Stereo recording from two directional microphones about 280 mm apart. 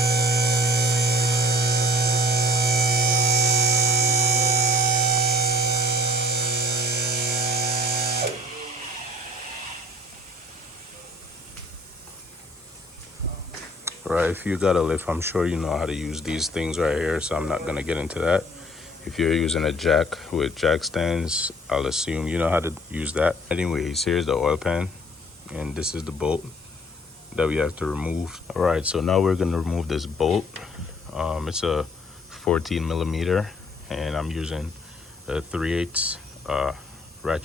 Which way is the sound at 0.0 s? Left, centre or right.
Right.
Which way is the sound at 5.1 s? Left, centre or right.
Right.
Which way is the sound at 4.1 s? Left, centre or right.
Right.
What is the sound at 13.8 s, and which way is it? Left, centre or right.
Speech, centre.